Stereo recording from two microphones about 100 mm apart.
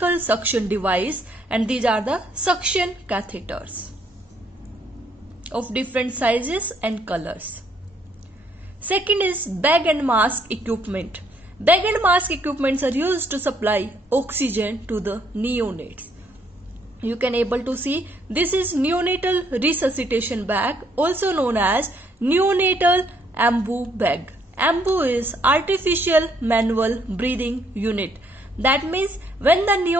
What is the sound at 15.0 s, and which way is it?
A woman's voice, 20° right (ahead or behind).